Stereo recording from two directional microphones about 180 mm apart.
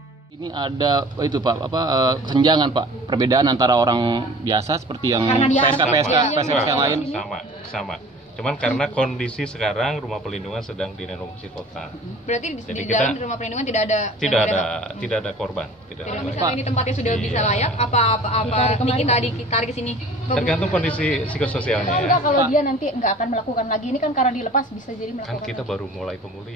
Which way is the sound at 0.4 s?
25° right (ahead or behind).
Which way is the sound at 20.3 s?
5° left (ahead or behind).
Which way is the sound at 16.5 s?
40° left (ahead or behind).